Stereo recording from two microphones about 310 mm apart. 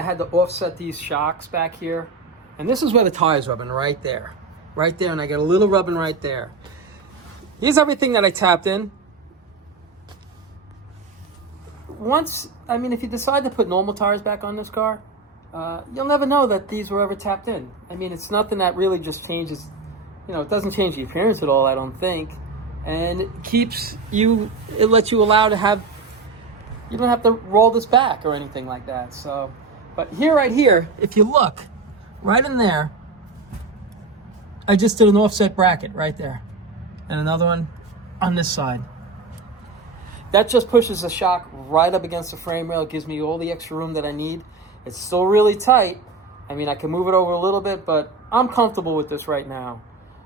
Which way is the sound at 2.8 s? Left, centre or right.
Right.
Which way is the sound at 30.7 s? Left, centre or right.
Right.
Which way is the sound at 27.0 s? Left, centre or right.
Centre.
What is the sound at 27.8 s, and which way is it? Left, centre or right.
A man's voice, centre.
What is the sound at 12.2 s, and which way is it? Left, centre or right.
Speech, centre.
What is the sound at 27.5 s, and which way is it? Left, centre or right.
Speech, centre.